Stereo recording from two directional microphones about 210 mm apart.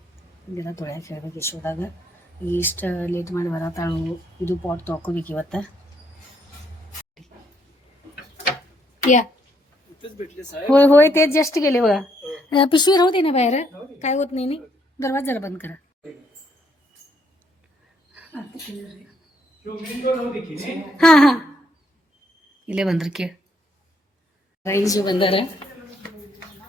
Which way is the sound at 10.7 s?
10° left (ahead or behind).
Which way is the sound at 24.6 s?
15° left (ahead or behind).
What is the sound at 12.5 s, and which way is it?
Speech, 25° left (ahead or behind).